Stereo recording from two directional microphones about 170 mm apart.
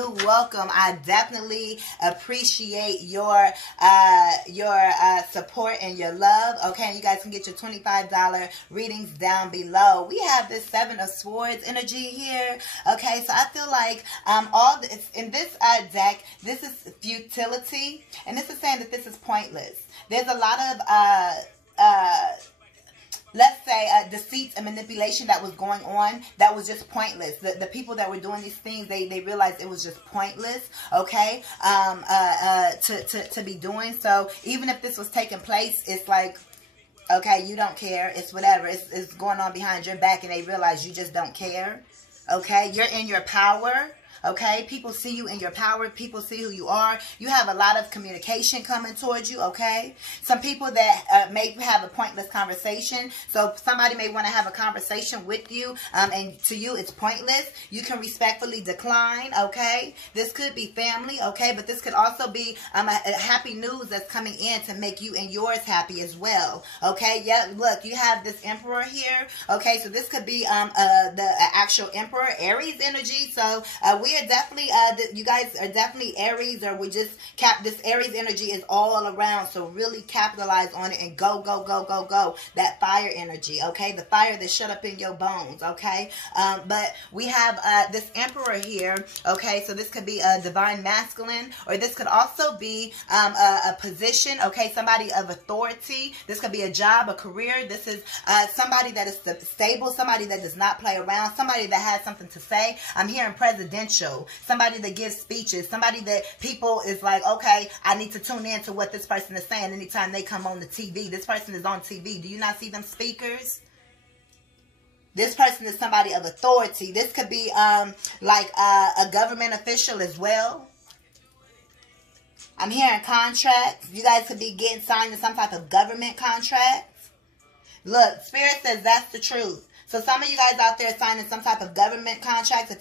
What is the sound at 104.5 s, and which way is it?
Speech, 30° right (ahead or behind).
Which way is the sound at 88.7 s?
35° right (ahead or behind).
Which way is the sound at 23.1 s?
30° right (ahead or behind).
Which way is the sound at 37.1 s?
30° right (ahead or behind).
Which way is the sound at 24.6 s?
25° right (ahead or behind).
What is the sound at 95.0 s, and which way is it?
Speech, 35° right (ahead or behind).